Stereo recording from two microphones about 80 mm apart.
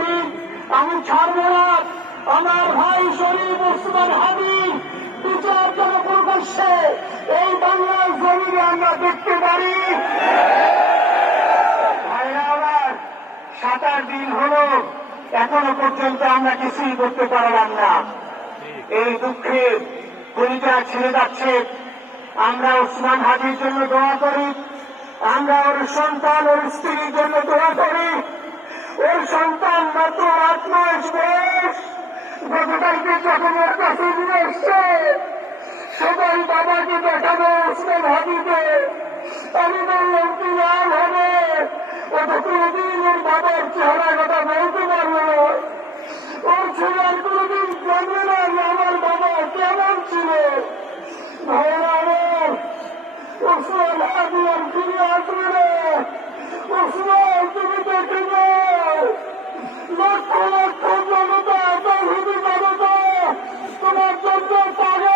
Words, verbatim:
আমি ছাড়বো না। আমার ভাই শরীফ ওসমান হাবিব বিচার যেন প্রকাশ্যে এই বাংলার জমিনে আমরা দেখতে পারি। সাত আট দিন হলো এখনো পর্যন্ত আমরা কিছুই করতে পারলাম না। এই দুঃখের কলিজা ছিঁড়ে যাচ্ছে। আমরা ওসমান হাবির জন্য দোয়া করি, আমরা ওর সন্তান ওর স্ত্রীর জন্য দোয়া করি। ওর সন্তান মাত্র আট মাস বয়স, গতকালকে যখন ওর কাছে নিয়ে এসছে সবাই বাবাকে দেখাবো ওসমান হাবিকে। আমি বললাম কি লাভ হবে, ওটা কোনদিন ওর বাবার চেহারা কথা বলতে পারলো না। ওর ছেলের কোনদিন জানবে না আমার বাবা কেমন ছিল। ওসমান হাবি আর ফিরে আসবে না। ওসমান তুমি দেখে যাও, লক্ষ লক্ষ জনতা, জনতা তোমার জন্য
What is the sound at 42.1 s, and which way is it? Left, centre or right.
Brass instrument, right.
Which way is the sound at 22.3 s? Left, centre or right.
Right.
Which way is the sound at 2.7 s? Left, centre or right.
Right.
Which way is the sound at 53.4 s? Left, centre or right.
Right.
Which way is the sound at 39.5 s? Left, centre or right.
Right.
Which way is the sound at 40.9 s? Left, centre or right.
Right.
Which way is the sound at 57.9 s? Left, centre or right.
Right.